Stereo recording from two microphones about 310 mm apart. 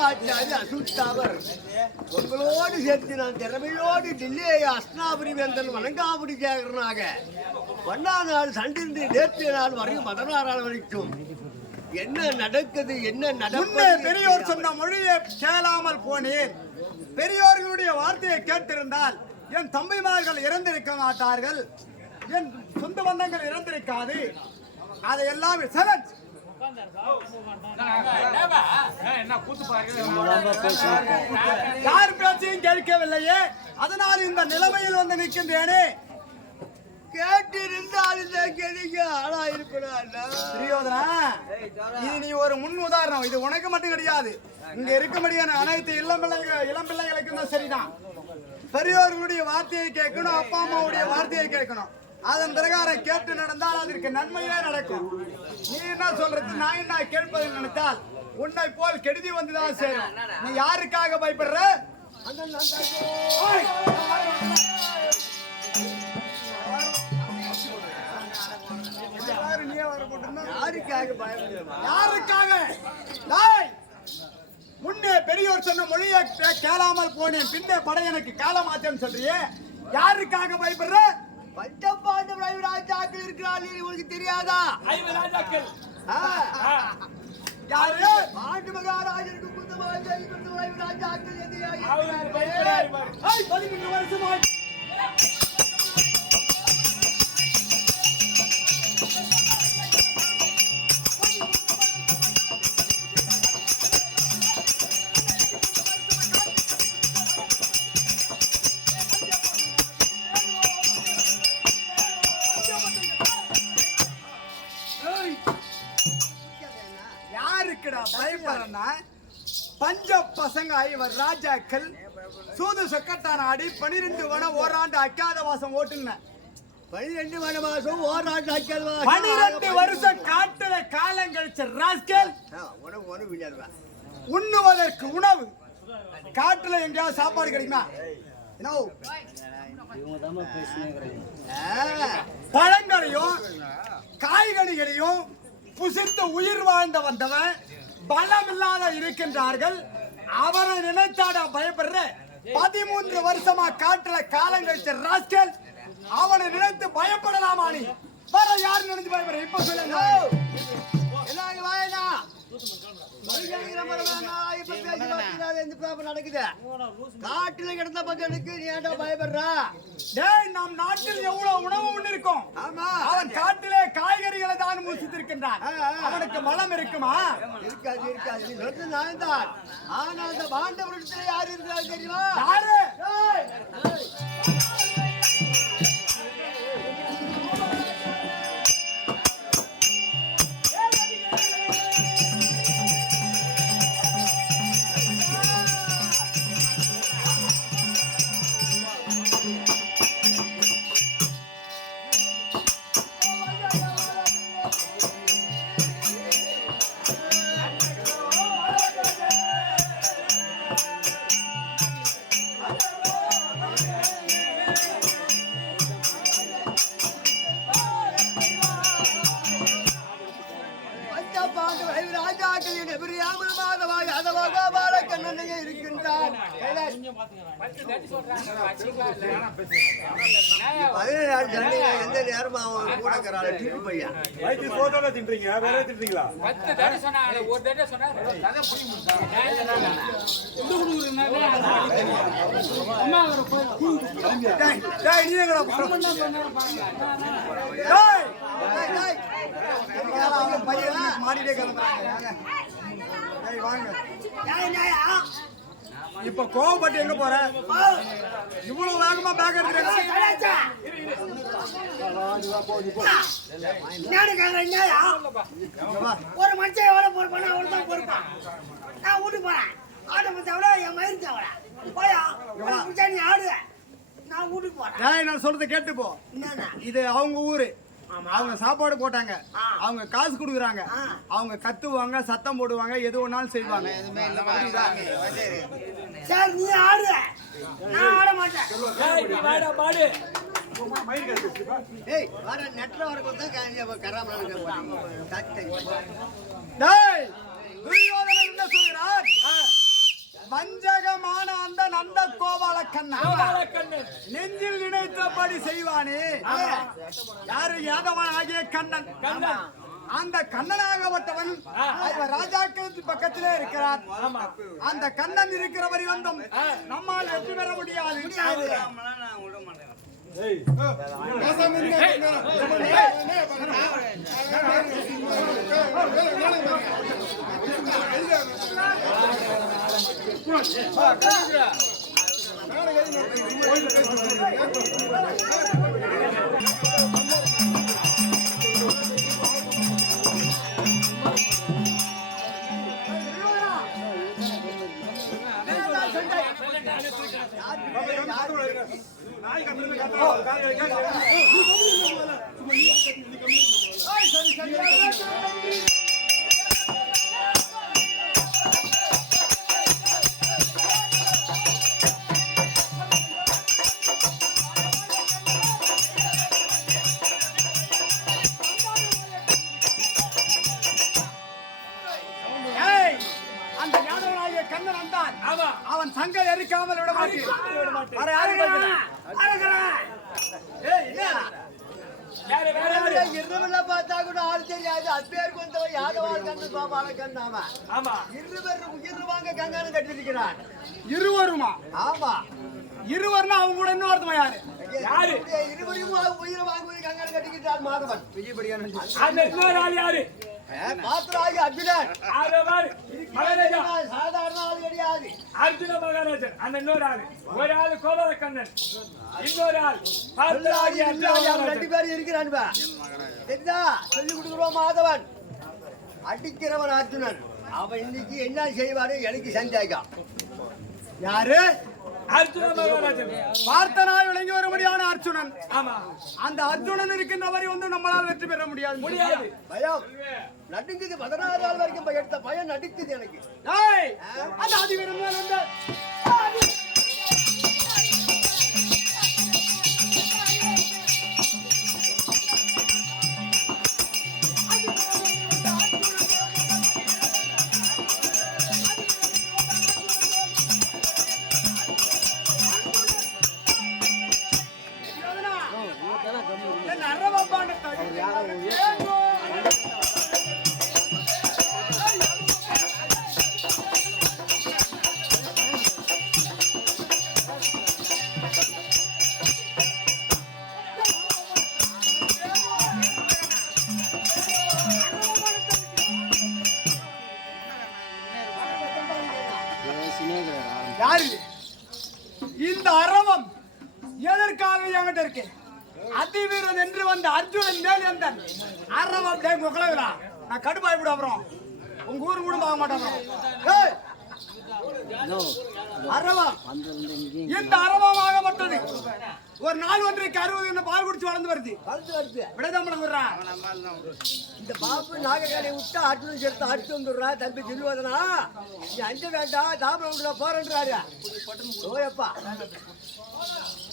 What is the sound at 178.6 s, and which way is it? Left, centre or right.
A man's voice, centre.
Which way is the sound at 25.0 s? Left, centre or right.
Centre.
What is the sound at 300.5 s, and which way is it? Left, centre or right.
A man's voice, centre.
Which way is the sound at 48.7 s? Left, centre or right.
Centre.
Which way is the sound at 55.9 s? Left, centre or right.
Centre.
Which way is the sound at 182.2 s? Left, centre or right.
Centre.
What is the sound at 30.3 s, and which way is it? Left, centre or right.
Speech, left.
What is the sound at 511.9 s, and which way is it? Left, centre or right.
A man's voice, centre.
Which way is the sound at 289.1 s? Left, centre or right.
Centre.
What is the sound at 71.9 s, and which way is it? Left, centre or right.
A man's voice, centre.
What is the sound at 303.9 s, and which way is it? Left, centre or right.
A man's voice, centre.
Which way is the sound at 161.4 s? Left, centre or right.
Centre.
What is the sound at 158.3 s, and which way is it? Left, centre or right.
A man's voice, centre.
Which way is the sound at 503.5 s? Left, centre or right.
Right.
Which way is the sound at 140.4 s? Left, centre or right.
Right.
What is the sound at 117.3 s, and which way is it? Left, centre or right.
A man's voice, centre.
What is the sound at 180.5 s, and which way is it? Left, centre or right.
A man's voice, centre.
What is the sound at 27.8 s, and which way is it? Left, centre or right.
Speech, left.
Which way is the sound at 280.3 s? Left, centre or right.
Centre.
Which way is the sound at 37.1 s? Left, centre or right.
Centre.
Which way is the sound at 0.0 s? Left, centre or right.
Centre.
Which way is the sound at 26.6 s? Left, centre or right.
Left.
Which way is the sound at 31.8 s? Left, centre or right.
Centre.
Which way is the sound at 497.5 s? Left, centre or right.
Centre.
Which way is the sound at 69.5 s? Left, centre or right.
Centre.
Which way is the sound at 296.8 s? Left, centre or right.
Centre.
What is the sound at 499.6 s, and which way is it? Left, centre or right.
A man's voice, centre.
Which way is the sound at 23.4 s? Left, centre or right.
Centre.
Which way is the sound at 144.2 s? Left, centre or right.
Centre.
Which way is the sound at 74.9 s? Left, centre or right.
Centre.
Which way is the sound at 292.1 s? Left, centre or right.
Centre.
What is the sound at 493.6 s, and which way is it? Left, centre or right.
Speech, centre.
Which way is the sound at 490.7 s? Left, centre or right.
Centre.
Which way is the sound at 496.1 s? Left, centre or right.
Centre.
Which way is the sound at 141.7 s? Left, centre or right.
Centre.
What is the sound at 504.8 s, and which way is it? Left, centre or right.
Speech, centre.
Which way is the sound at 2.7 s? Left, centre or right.
Centre.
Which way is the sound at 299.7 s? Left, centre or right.
Centre.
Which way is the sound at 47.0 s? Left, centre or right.
Centre.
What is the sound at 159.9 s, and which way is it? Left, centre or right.
Speech, centre.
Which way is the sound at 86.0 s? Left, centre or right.
Centre.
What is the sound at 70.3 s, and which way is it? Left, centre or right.
Chatter, centre.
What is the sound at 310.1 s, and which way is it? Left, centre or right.
A man's voice, centre.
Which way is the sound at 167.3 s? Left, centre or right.
Centre.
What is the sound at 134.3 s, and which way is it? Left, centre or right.
A man's voice, centre.